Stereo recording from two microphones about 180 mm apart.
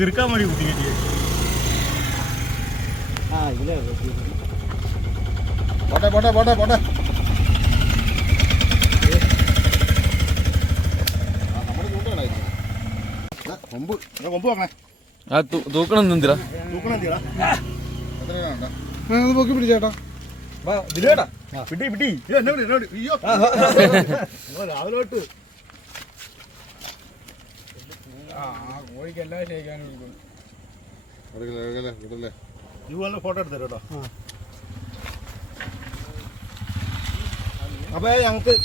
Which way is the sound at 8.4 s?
75° left (ahead or behind).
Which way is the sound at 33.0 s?
50° left (ahead or behind).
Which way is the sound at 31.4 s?
70° left (ahead or behind).